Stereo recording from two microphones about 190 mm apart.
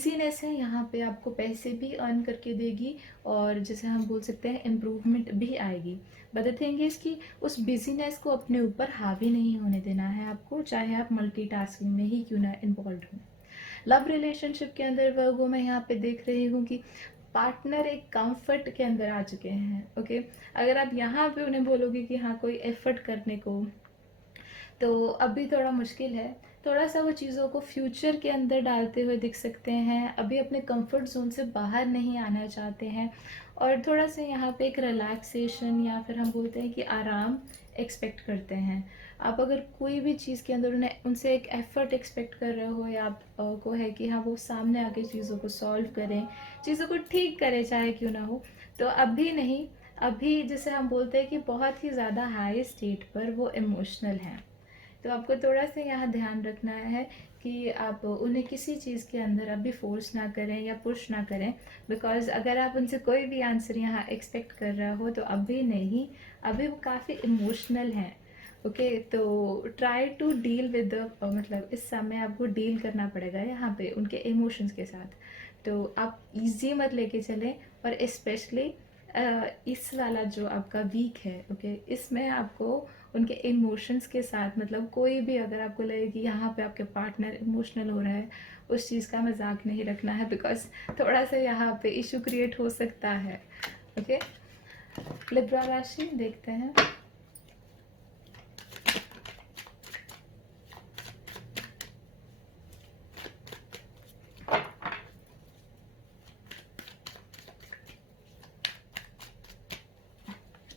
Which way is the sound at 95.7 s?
45° left (ahead or behind).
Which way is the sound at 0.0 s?
45° left (ahead or behind).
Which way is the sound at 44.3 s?
35° left (ahead or behind).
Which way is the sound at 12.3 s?
55° left (ahead or behind).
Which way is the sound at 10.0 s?
40° left (ahead or behind).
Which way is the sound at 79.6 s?
40° left (ahead or behind).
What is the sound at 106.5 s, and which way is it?
Typewriter, 30° left (ahead or behind).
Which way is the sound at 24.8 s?
40° left (ahead or behind).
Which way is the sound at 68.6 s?
40° left (ahead or behind).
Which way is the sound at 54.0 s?
50° left (ahead or behind).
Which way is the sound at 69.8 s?
45° left (ahead or behind).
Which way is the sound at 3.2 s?
45° left (ahead or behind).